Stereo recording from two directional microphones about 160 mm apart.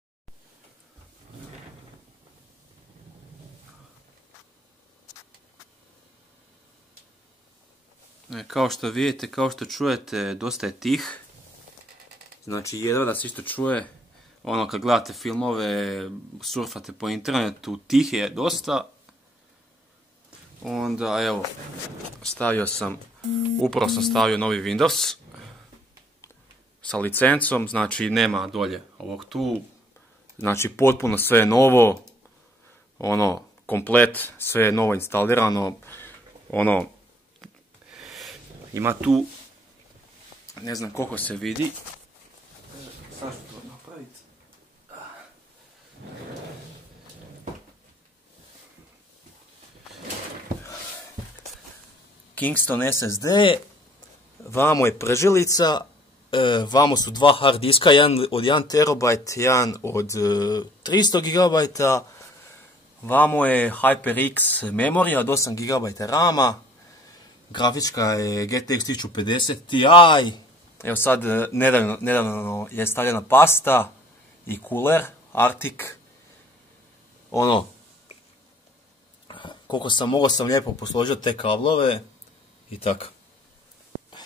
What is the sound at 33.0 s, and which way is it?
Speech, 20° left (ahead or behind).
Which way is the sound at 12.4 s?
20° left (ahead or behind).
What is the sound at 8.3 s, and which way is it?
Speech, centre (ahead or behind).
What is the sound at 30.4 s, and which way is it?
Speech, 15° left (ahead or behind).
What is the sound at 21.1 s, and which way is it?
Speech, centre (ahead or behind).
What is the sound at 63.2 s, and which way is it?
Speech, 10° left (ahead or behind).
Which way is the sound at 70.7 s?
15° left (ahead or behind).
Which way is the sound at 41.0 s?
10° left (ahead or behind).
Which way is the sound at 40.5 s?
20° left (ahead or behind).